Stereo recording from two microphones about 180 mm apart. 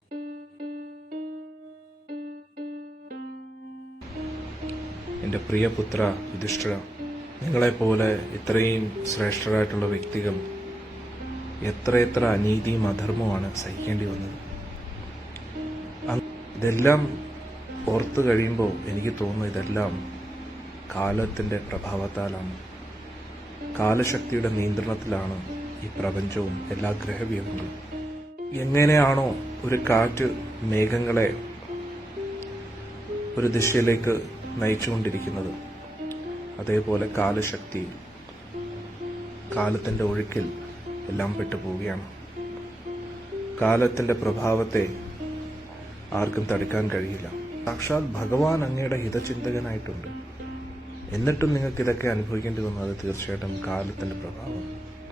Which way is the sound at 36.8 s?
10° left (ahead or behind).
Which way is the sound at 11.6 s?
15° left (ahead or behind).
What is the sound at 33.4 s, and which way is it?
Speech, 15° left (ahead or behind).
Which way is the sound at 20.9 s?
10° left (ahead or behind).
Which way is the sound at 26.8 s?
10° left (ahead or behind).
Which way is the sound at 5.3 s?
10° left (ahead or behind).